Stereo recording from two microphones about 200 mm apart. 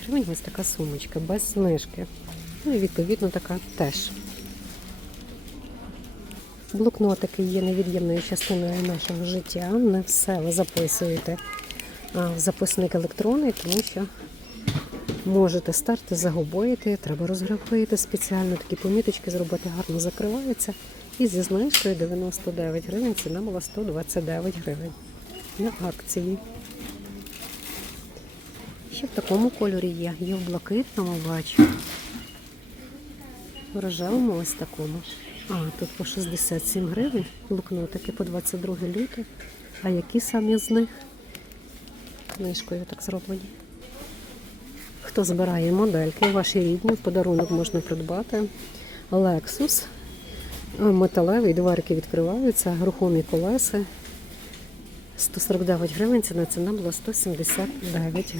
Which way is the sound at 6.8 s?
15° left (ahead or behind).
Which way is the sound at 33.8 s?
10° left (ahead or behind).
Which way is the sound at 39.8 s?
10° left (ahead or behind).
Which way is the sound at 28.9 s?
10° left (ahead or behind).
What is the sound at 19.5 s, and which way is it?
Speech, 20° left (ahead or behind).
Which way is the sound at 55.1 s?
15° left (ahead or behind).